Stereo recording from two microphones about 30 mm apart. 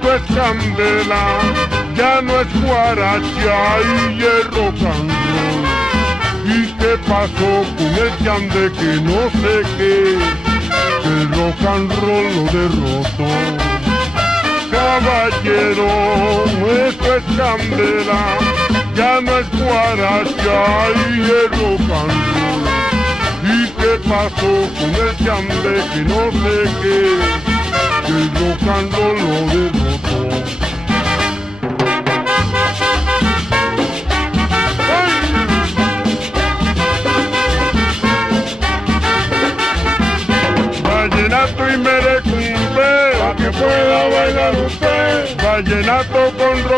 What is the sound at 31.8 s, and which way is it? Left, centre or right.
Music, right.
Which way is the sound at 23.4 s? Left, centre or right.
Right.